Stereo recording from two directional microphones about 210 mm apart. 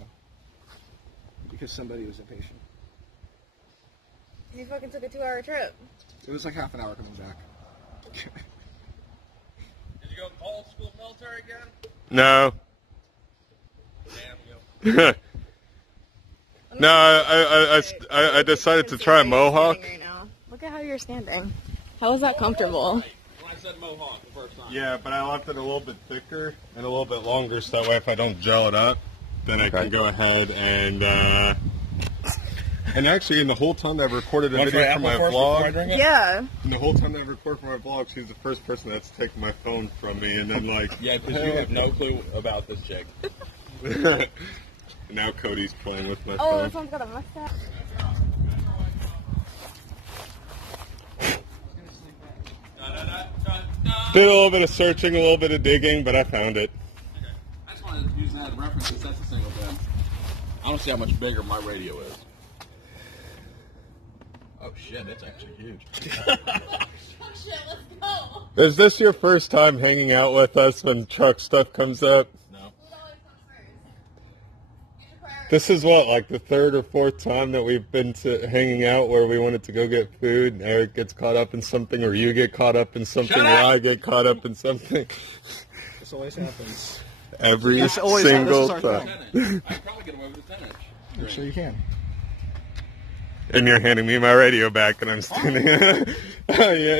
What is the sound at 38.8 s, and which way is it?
Speech, 50° left (ahead or behind).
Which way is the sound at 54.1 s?
30° right (ahead or behind).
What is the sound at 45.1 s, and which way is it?
Speech, 45° right (ahead or behind).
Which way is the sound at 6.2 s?
60° right (ahead or behind).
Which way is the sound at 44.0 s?
25° right (ahead or behind).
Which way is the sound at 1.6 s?
60° right (ahead or behind).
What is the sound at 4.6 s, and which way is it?
Speech, 45° right (ahead or behind).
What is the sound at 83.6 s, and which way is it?
Speech, 25° right (ahead or behind).